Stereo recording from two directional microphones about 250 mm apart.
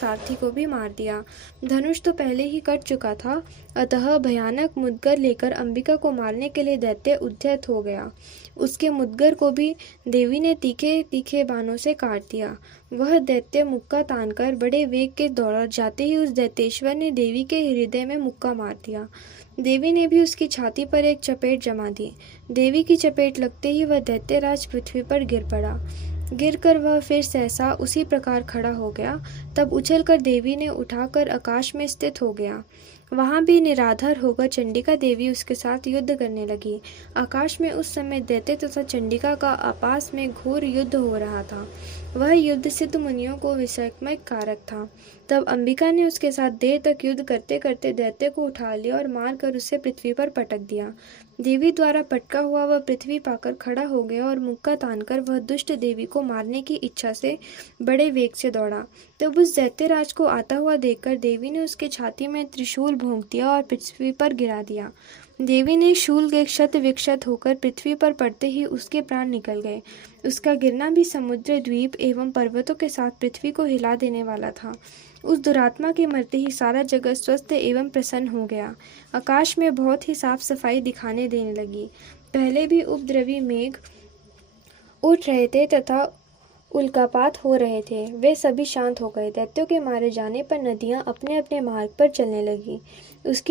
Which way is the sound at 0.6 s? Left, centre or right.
Right.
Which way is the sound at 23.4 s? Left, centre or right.
Right.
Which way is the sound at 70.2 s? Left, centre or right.
Right.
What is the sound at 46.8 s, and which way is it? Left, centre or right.
A woman's voice, right.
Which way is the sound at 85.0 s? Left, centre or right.
Right.